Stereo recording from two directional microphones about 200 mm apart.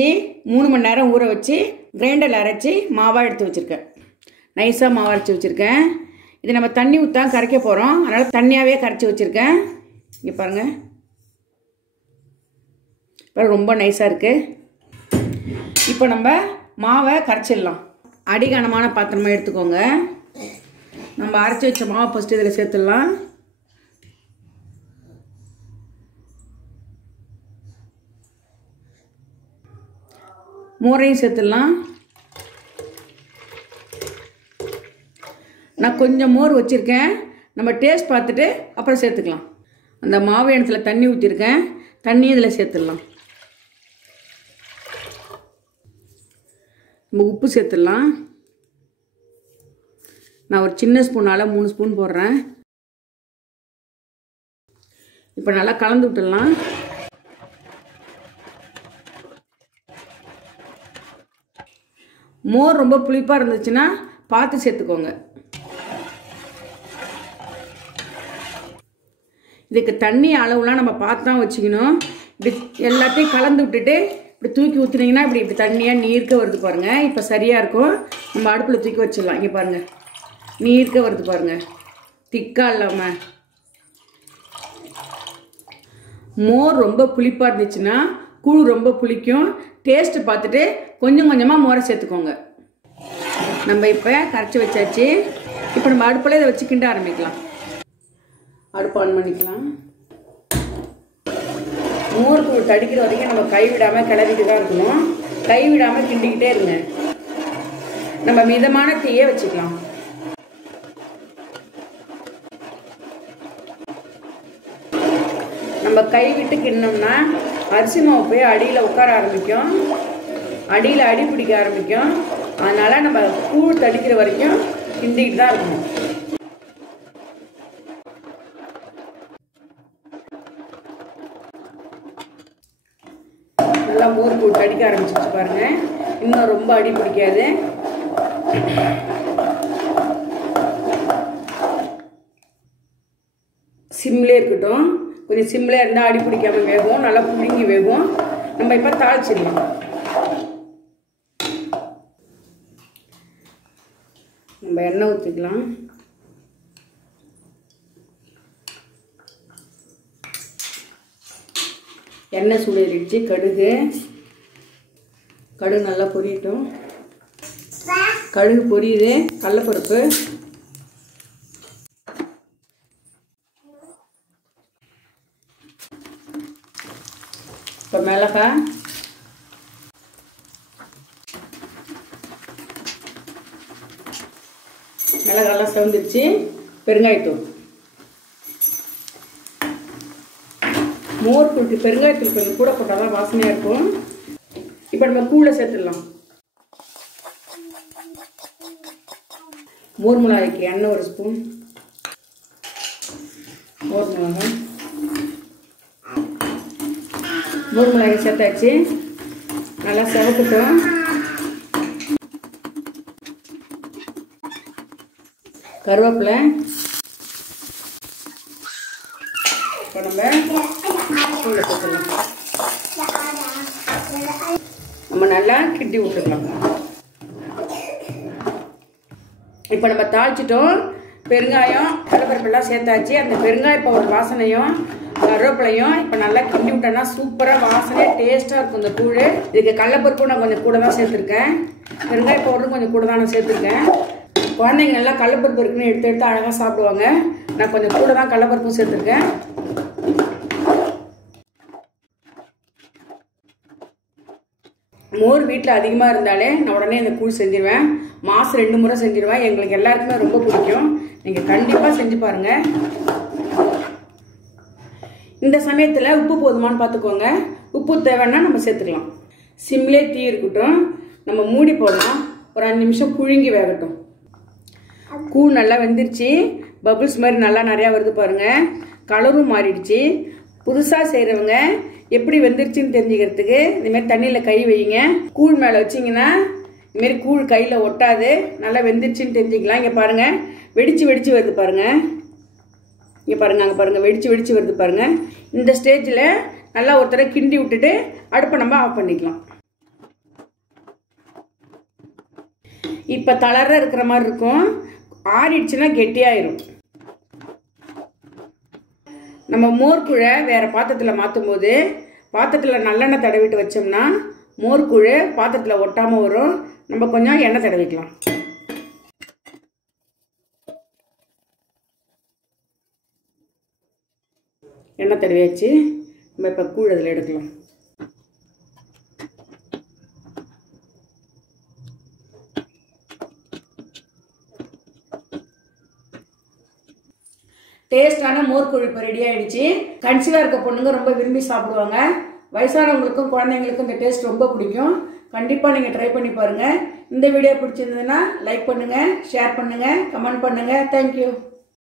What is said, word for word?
மூணு மணி நேரம் ஊற வச்சு கிரைண்டரில் அரைச்சி மாவாக எடுத்து வச்சுருக்கேன். நைஸாக மாவு அரைச்சி வச்சுருக்கேன். இது நம்ம தண்ணி ஊற்றா கரைக்க போகிறோம், அதனால் தண்ணியாகவே கரைச்சி வச்சுருக்கேன். இங்கே பாருங்கள், இப்போ ரொம்ப நைஸாக இருக்குது. இப்போ நம்ம மாவை கரைச்சிடலாம். அடிகனமான பாத்திரமாக எடுத்துக்கோங்க. நம்ம அரைச்சி வச்ச மாவை ஃபஸ்ட்டு இதில் சேர்த்துடலாம். மோரையும் சேர்த்துடலாம். நான் கொஞ்சம் மோர் வச்சுருக்கேன், நம்ம டேஸ்ட் பார்த்துட்டு அப்புறம் சேர்த்துக்கலாம். அந்த மாவு எண்ணத்தில் தண்ணி ஊற்றிருக்கேன், தண்ணி இதில் சேர்த்துடலாம். நம்ம உப்பு சேர்த்துடலாம். நான் ஒரு சின்ன ஸ்பூனால் மூணு ஸ்பூன் போடுறேன். இப்போ நல்லா கலந்து விட்டுடலாம். மோர் ரொம்ப புளிப்பாக இருந்துச்சுன்னா பார்த்து சேர்த்துக்கோங்க. இதுக்கு தண்ணி அளவுலாம் நம்ம பார்த்து தான் வச்சுக்கணும். இப்படி எல்லாத்தையும் கலந்து விட்டுட்டு இப்படி தூக்கி ஊற்றுனீங்கன்னா இப்படி இப்படி தண்ணியாக நீர்க்க வருது பாருங்கள். இப்போ சரியாக இருக்கும். நம்ம அடுப்பில் தூக்கி வச்சிடலாம். இங்கே பாருங்கள், நீர்க்க வருது பாருங்கள், திக்காக இல்லாமல். மோர் ரொம்ப புளிப்பாக இருந்துச்சுன்னா கூழ் ரொம்ப புளிக்கும். டேஸ்ட்டு பார்த்துட்டு கொஞ்சம் கொஞ்சமாக மோரை சேர்த்துக்கோங்க. நம்ம இப்போ கரைச்சி வச்சாச்சு. இப்போ நம்ம அடுப்பில் இதை வச்சு கிண்ட ஆரம்பிக்கலாம். அடுப்பு ஆன் பண்ணிக்கலாம். மோர் கூழ் தடிக்கிற வரைக்கும் நம்ம கைவிடாமல் கிளறிட்டு தான் இருக்கணும். கைவிடாமல் கிண்டிக்கிட்டே இருங்க. நம்ம மிதமான தீயை வச்சுக்கலாம். நம்ம கை விட்டு கிண்ணோம்னா அரிசி மாவு போய் அடியில் உட்கார ஆரம்பிக்கும், அடியில் அடி பிடிக்க ஆரம்பிக்கும். அதனால் நம்ம கூழ் தடிக்கிற வரைக்கும் கிண்டிக்கிட்டு தான் இருக்கணும். நல்லா மோர் கூழ் தடிக்க ஆரம்பிச்சிச்சு பாருங்கள். இன்னும் ரொம்ப அடி பிடிக்காது. சிம்லே இருக்கட்டும். கொஞ்சம் சிம்லே இருந்தால் அடி பிடிக்காமல் வேகும், நல்லா புழுங்கி வேகும். நம்ம இப்போ தாளிச்சிடலாம். நம்ம எண்ணெய் ஊற்றிக்கலாம். எண்ணெய் சூடேறிடுச்சு. கடுகு கடுகு நல்லா பொரியட்டும். கடுகு பொரியுது. கடலைப்பருப்பு, இப்போ மிளகாய், மிளகு நல்லா செவந்துருச்சு. பெருங்காயத்தூள், மோர் தூளுக்கு பெருங்காயத்தூள் கொஞ்சம் கூட போட்டால் தான் வாசனையாக இருக்கும். இப்போ நம்ம கூழை சேர்த்துடலாம். மோர் மிளகாய்க்கு எண்ணெய் ஒரு ஸ்பூன், மோர் மிளகாய் மோர் மிளகாய் சேர்த்தாச்சு. நல்லா செவக்கட்டும். கருவேப்பிலை, இப்போ நம்ம கூழை சேர்த்துடலாம். நம்ம நல்லா கிட்டி விட்டுக்கலாம். இப்போ நம்ம தாளிச்சிட்டோம். பெருங்காயம் கடலைப்பருப்பெல்லாம் சேர்த்தாச்சு. அந்த பெருங்காய பவுடர் வாசனையும் கருவேப்பிலையும் இப்போ நல்லா கிண்டி விட்டோன்னா சூப்பராக வாசனையாக டேஸ்ட்டாக இருக்கும் இந்த கூழ். இதுக்கு கடலைப்பருப்பும் நான் கொஞ்சம் கூட தான் சேர்த்துருக்கேன். பெருங்காய பவுடரும் கொஞ்சம் கூட தான் நான் சேர்த்துருக்கேன். குழந்தைங்க நல்லா கடலைப்பருப்பு இருக்குன்னு எடுத்து எடுத்து அழகாக சாப்பிடுவாங்க. நான் கொஞ்சம் கூட தான் கடலைப்பருப்பும் சேர்த்துருக்கேன். மோர் வீட்டில் அதிகமாக இருந்தாலே நான் உடனே இந்த கூழ் செஞ்சிருவேன். மாதம் ரெண்டு முறை செஞ்சிருவேன். எங்களுக்கு எல்லாருக்குமே ரொம்ப பிடிக்கும். நீங்கள் கண்டிப்பாக செஞ்சு பாருங்கள். இந்த சமயத்தில் உப்பு போதுமானு பார்த்துக்கோங்க. உப்பு தேவைன்னா நம்ம சேர்த்துக்கலாம். சிம்லே தீ இருக்கட்டும். நம்ம மூடி போடலாம். ஒரு அஞ்சு நிமிஷம் புழுங்கி வேகட்டும். கூழ் நல்லா வெந்துருச்சு. பபுள்ஸ் மாதிரி நல்லா நிறையா வருது பாருங்கள். கலரும் மாறிடுச்சு. புதுசாக செய்கிறவங்க எப்படி வெந்துருச்சுன்னு தெரிஞ்சுக்கிறதுக்கு இந்தமாரி தண்ணியில் கை வைங்க. கூழ் மேலே வச்சிங்கன்னா இதுமாரி கூழ் கையில் ஒட்டாது. நல்லா வெந்துருச்சுன்னு தெரிஞ்சுக்கலாம். இங்கே பாருங்கள், வெடிச்சு வெடிச்சு வருது பாருங்கள். இங்கே பாருங்கள், அங்கே பாருங்கள், வெடிச்சு வெடிச்சு வருது பாருங்கள். இந்த ஸ்டேஜில் நல்லா ஒரு தடவை கிண்டி விட்டுட்டு அடுப்பை நம்ம ஆஃப் பண்ணிக்கலாம். இப்போ தளர இருக்கிற மாதிரி இருக்கும். ஆறிடுச்சுன்னா கெட்டியாயிரும். நம்ம மோர்க்குழை வேறு பாத்திரத்தில் மாற்றும் போது பாத்திரத்தில் நல்லெண்ணெய் தடவிட்டு வச்சோம்னா மோர்க்குழை பாத்திரத்தில் ஒட்டாமல் வரும். நம்ம கொஞ்சம் எண்ணெய் தடவிக்கலாம். எண்ணெய் தடவியாச்சு. நம்ம இப்போ கூழ் அதில் எடுக்கலாம். டேஸ்டான மோர்க்குழி இப்போ ரெடி ஆயிடுச்சு. கன்சீவாக இருக்க பொண்ணுங்க ரொம்ப விரும்பி சாப்பிடுவாங்க. வயசானவங்களுக்கும் குழந்தைங்களுக்கும் இந்த டேஸ்ட் ரொம்ப பிடிக்கும். கண்டிப்பாக நீங்கள் ட்ரை பண்ணி பாருங்கள். இந்த வீடியோ பிடிச்சிருந்ததுன்னா லைக் பண்ணுங்கள், ஷேர் பண்ணுங்கள், கமெண்ட் பண்ணுங்கள். தேங்க்யூ.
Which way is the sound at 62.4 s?
45° right (ahead or behind).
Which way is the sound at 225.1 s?
35° left (ahead or behind).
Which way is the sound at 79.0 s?
50° right (ahead or behind).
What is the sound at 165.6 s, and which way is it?
Speech, 30° left (ahead or behind).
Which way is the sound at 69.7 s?
50° right (ahead or behind).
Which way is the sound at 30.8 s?
45° right (ahead or behind).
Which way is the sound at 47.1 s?
55° right (ahead or behind).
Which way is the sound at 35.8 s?
45° right (ahead or behind).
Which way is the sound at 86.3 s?
45° right (ahead or behind).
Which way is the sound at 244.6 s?
35° left (ahead or behind).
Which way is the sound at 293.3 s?
35° left (ahead or behind).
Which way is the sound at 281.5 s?
45° left (ahead or behind).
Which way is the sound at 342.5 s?
25° right (ahead or behind).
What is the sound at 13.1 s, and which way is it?
Speech, 45° right (ahead or behind).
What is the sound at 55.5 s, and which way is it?
Speech, 50° right (ahead or behind).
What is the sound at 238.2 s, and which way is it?
A woman's voice, 50° left (ahead or behind).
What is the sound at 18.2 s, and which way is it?
Speech, 45° right (ahead or behind).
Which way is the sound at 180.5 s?
5° left (ahead or behind).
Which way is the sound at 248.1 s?
55° left (ahead or behind).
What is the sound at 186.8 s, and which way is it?
Speech, 30° left (ahead or behind).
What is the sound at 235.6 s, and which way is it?
A woman's voice, 55° left (ahead or behind).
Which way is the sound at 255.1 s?
40° left (ahead or behind).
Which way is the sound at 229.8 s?
40° left (ahead or behind).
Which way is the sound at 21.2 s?
50° right (ahead or behind).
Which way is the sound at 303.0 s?
45° left (ahead or behind).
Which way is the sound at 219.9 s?
40° left (ahead or behind).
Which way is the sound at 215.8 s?
30° left (ahead or behind).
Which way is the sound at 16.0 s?
35° right (ahead or behind).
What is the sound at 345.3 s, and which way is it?
A woman's voice, 25° right (ahead or behind).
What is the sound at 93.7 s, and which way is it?
Speech, 45° right (ahead or behind).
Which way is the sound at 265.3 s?
40° left (ahead or behind).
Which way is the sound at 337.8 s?
25° right (ahead or behind).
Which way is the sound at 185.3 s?
35° left (ahead or behind).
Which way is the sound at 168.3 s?
25° left (ahead or behind).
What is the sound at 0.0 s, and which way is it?
Speech, 45° right (ahead or behind).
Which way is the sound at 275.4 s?
45° left (ahead or behind).